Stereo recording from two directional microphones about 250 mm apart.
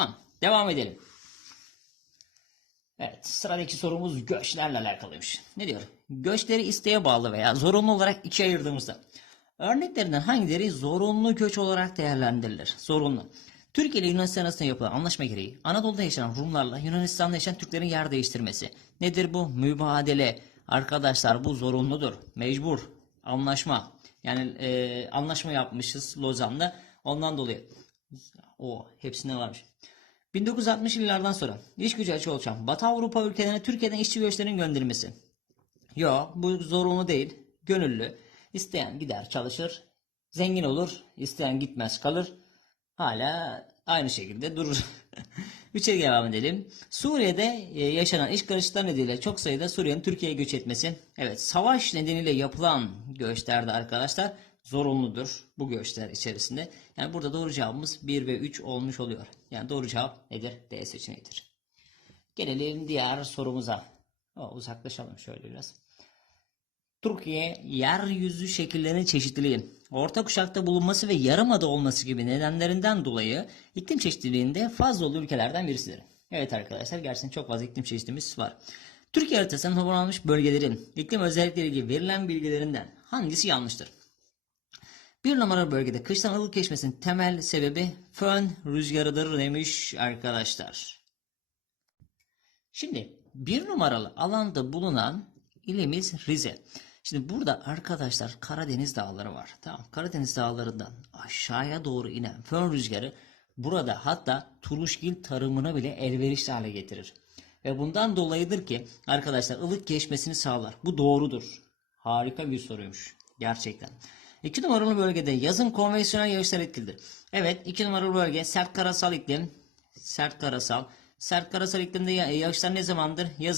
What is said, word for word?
Devam edelim. Evet, sıradaki sorumuz göçlerle alakalıymış. Ne diyor? Göçleri isteğe bağlı veya zorunlu olarak ikiye ayırdığımızda örneklerinden hangileri zorunlu göç olarak değerlendirilir? Zorunlu. Türkiye ile Yunanistan arasında yapılan anlaşma gereği Anadolu'da yaşayan Rumlarla Yunanistan'da yaşayan Türklerin yer değiştirmesi. Nedir bu? Mübadele. Arkadaşlar bu zorunludur. Mecbur. Anlaşma. Yani e, anlaşma yapmışız Lozan'da. Ondan dolayı. O hepsinde varmış. bin dokuz yüz altmışlı yıllardan sonra iş gücü açığı oluşan Batı Avrupa ülkelerine Türkiye'den işçi göçlerinin gönderilmesi. Yok, bu zorunlu değil. Gönüllü. İsteyen gider çalışır. Zengin olur. İsteyen gitmez kalır. Hala aynı şekilde durur. Üçe devam edelim. Suriye'de yaşanan iş karışıklıkları nedeniyle çok sayıda Suriye'nin Türkiye'ye göç etmesi. Evet, savaş nedeniyle yapılan göçlerde arkadaşlar zorunludur bu göçler içerisinde. Yani burada doğru cevabımız bir ve üç olmuş oluyor. Yani doğru cevap nedir? D seçeneğidir. Gelelim diğer sorumuza. O, uzaklaşalım şöyle biraz. Türkiye yeryüzü şekillerinin çeşitliliği, orta kuşakta bulunması ve yarımada olması gibi nedenlerinden dolayı iklim çeşitliliğinde fazla olduğu ülkelerden birisidir. Evet arkadaşlar, gerçekten çok fazla iklim çeşitliliğimiz var. Türkiye haritasının numaralanmış bölgelerin iklim özellikleri ilgili verilen bilgilerinden hangisi yanlıştır? Bir numaralı bölgede kıştan ılık geçmesinin temel sebebi fön rüzgarıdır demiş arkadaşlar. Şimdi bir numaralı alanda bulunan ilimiz Rize. Şimdi burada arkadaşlar Karadeniz dağları var. Tamam, Karadeniz dağlarından aşağıya doğru inen fön rüzgarı burada hatta turuşgil tarımına bile elverişli hale getirir. Ve bundan dolayıdır ki arkadaşlar ılık geçmesini sağlar. Bu doğrudur. Harika bir soruymuş gerçekten. İki numaralı bölgede yazın konveksiyonel yağışlar etkilidir. Evet, iki numaralı bölge sert karasal iklim. Sert karasal. Sert karasal iklimde yağışlar ne zamandır? Yazın.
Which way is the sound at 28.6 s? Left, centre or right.
Left.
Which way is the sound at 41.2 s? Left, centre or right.
Centre.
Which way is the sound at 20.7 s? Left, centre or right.
Left.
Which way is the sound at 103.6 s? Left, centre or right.
Left.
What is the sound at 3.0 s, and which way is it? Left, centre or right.
Speech, centre.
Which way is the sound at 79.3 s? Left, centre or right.
Left.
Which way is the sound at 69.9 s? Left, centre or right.
Left.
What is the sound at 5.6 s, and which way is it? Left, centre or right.
Speech, left.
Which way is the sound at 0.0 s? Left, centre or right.
Left.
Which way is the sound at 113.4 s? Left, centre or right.
Left.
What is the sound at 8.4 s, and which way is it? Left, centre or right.
Speech, left.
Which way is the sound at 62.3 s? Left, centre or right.
Centre.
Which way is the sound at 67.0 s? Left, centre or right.
Centre.